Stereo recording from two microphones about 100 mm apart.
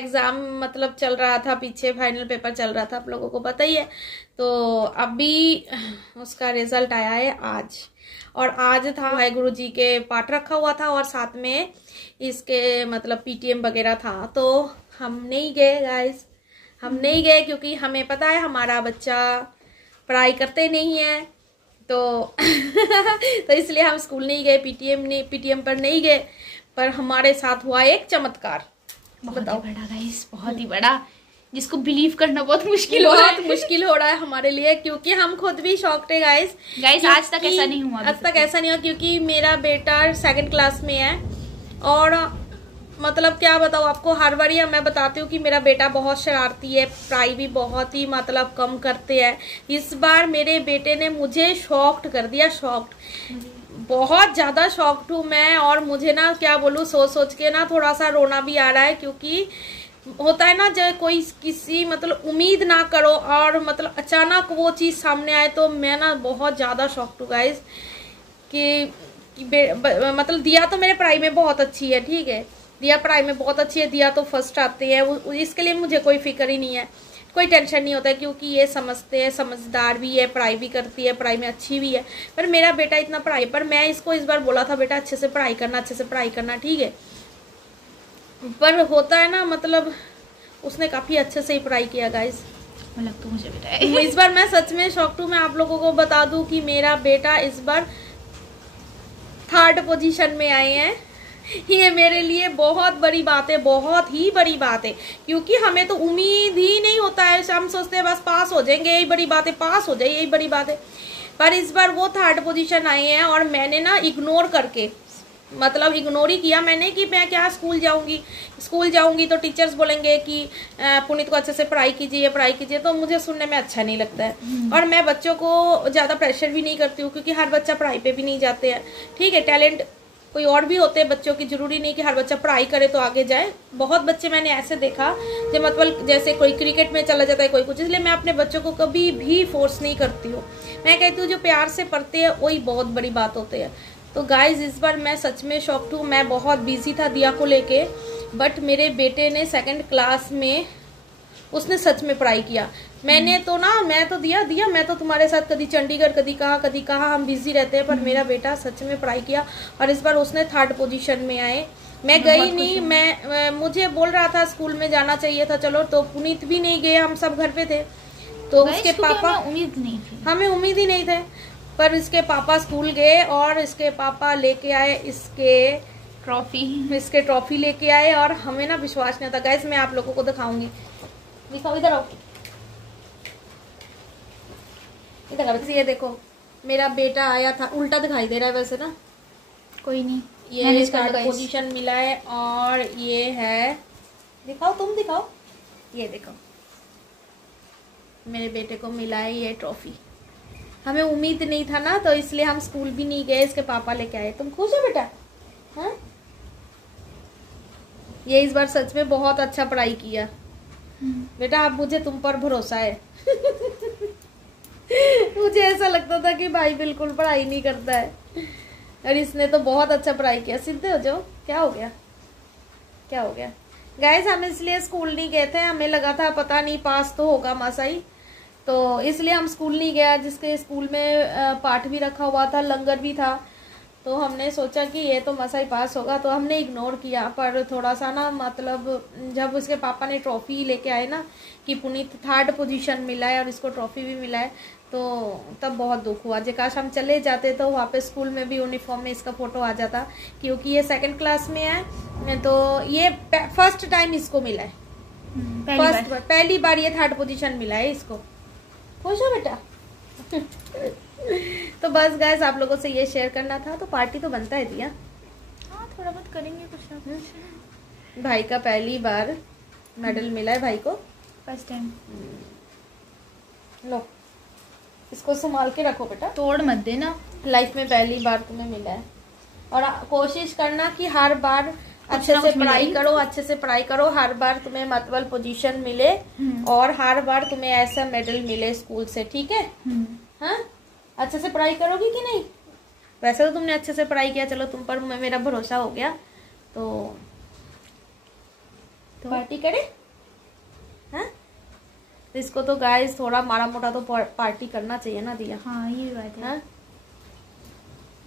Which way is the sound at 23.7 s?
45° left (ahead or behind).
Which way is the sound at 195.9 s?
25° left (ahead or behind).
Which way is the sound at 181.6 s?
50° left (ahead or behind).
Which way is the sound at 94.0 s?
40° left (ahead or behind).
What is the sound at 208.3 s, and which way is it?
A woman's voice, 35° left (ahead or behind).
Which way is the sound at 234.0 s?
40° left (ahead or behind).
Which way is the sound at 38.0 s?
45° left (ahead or behind).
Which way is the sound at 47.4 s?
40° left (ahead or behind).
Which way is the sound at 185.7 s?
30° left (ahead or behind).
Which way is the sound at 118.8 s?
40° left (ahead or behind).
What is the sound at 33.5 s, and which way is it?
A woman's voice, 45° left (ahead or behind).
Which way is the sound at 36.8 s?
10° right (ahead or behind).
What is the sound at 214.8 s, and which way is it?
A woman's voice, 25° left (ahead or behind).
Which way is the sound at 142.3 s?
40° left (ahead or behind).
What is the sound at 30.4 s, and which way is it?
A woman's voice, 10° right (ahead or behind).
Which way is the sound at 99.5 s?
35° left (ahead or behind).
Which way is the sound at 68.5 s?
40° left (ahead or behind).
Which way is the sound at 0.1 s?
40° left (ahead or behind).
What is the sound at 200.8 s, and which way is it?
A woman's voice, 35° left (ahead or behind).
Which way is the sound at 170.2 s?
30° left (ahead or behind).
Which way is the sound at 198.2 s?
40° left (ahead or behind).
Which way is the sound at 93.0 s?
25° right (ahead or behind).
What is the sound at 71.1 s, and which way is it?
A woman's voice, 35° left (ahead or behind).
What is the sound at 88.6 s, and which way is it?
A woman's voice, 35° left (ahead or behind).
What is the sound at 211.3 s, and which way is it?
A woman's voice, 40° left (ahead or behind).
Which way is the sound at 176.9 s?
35° left (ahead or behind).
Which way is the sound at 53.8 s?
40° left (ahead or behind).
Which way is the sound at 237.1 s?
35° left (ahead or behind).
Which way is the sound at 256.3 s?
35° left (ahead or behind).